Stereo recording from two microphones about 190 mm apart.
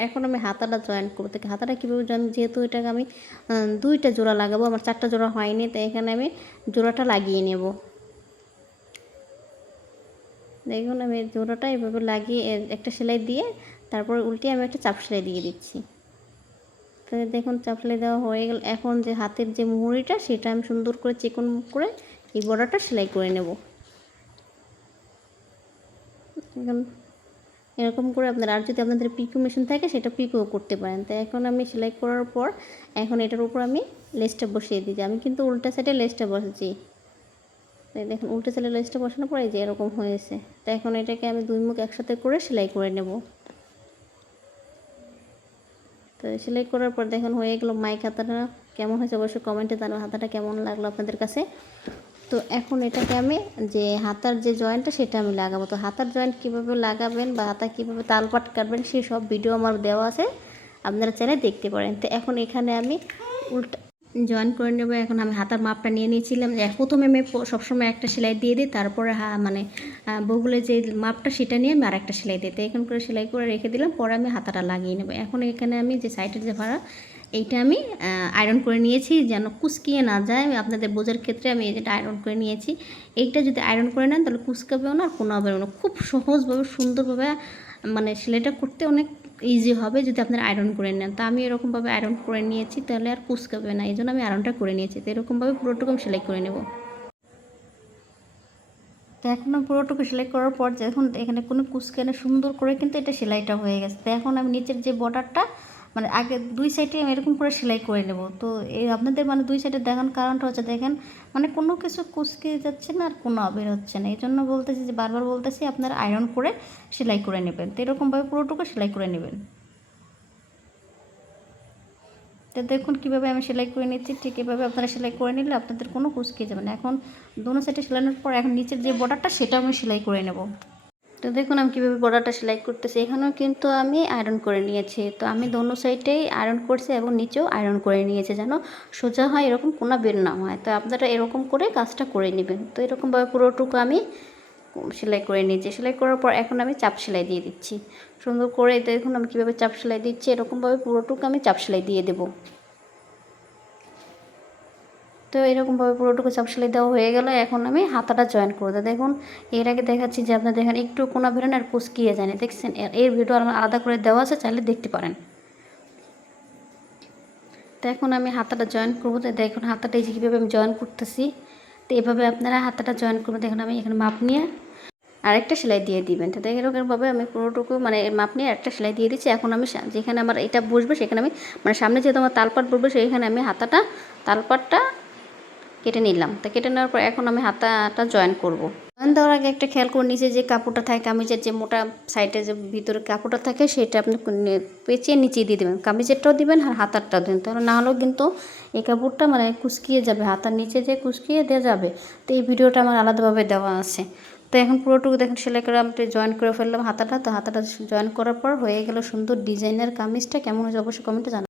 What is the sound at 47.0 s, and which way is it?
A woman's voice, 10° left (ahead or behind).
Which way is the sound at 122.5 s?
10° left (ahead or behind).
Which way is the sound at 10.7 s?
10° left (ahead or behind).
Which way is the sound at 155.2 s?
Centre (ahead or behind).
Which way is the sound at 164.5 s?
5° left (ahead or behind).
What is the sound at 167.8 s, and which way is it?
A woman's voice, centre (ahead or behind).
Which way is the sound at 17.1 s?
10° left (ahead or behind).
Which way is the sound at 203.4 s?
Centre (ahead or behind).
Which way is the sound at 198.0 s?
20° right (ahead or behind).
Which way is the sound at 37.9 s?
15° left (ahead or behind).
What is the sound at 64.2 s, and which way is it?
A woman's voice, 10° left (ahead or behind).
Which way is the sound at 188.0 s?
Centre (ahead or behind).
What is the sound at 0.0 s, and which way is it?
A woman's voice, 10° left (ahead or behind).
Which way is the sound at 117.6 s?
5° left (ahead or behind).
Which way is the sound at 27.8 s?
10° left (ahead or behind).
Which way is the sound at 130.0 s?
5° left (ahead or behind).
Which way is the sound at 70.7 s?
10° left (ahead or behind).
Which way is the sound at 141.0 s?
5° left (ahead or behind).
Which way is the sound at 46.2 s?
15° left (ahead or behind).